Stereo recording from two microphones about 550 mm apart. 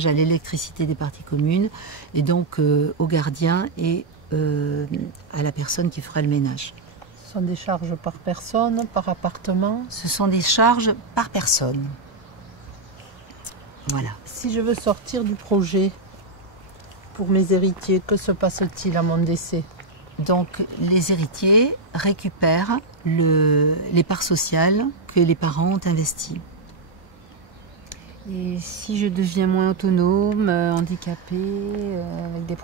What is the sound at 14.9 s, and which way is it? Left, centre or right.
Speech, centre.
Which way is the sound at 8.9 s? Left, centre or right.
Left.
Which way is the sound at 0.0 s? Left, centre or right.
Left.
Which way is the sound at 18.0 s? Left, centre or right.
Left.